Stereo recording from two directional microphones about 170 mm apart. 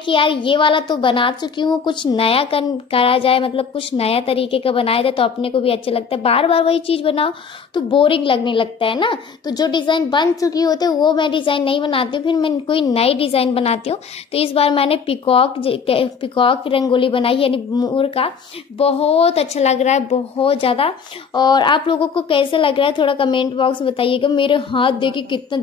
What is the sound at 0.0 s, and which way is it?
A woman's voice, 30° left (ahead or behind).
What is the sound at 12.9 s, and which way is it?
A woman's voice, 35° left (ahead or behind).